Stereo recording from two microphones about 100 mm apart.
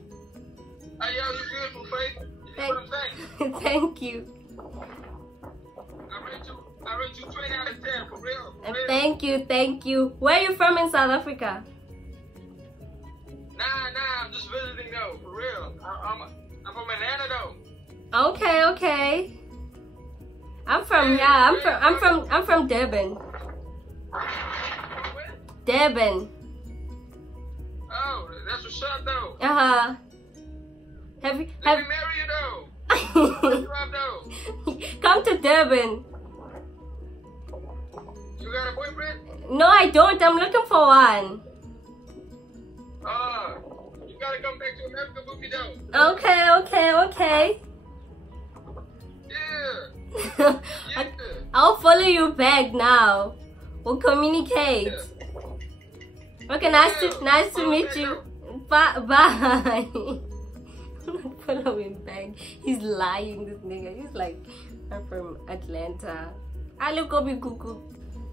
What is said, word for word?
Hey, yo, you beautiful, Faith. You know what I'm saying? Thank you. I rate you, I rate you twenty out of ten, for real. For real. Thank you, thank you. Where are you from in South Africa? Nah, nah, I'm just visiting though, for real. I, I'm, I'm from Atlanta though. Okay, okay. I'm from, yeah, yeah I'm from, I'm from, I'm from Durban. Where? Durban. Oh, that's what's up though. Uh huh. Have you? Have... Let me marry you though. What's up though? Come to Durban. You got a boyfriend? No, I don't. I'm looking for one. Ah, uh, you gotta come back to America with me though. Okay, okay, okay. Yeah. Yeah. I'll follow you back now. We'll communicate. Yeah. Okay, nice yeah. to nice to meet you. Bye bye. Follow him back. He's lying, this nigga. He's like, I'm from Atlanta. I look up cuckoo.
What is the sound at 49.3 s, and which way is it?
Music, 5° left (ahead or behind).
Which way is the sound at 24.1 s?
15° left (ahead or behind).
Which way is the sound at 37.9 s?
10° left (ahead or behind).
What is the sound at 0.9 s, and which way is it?
A man's voice, 5° left (ahead or behind).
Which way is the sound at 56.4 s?
5° right (ahead or behind).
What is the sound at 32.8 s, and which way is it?
A woman's voice, 10° right (ahead or behind).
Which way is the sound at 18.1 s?
5° right (ahead or behind).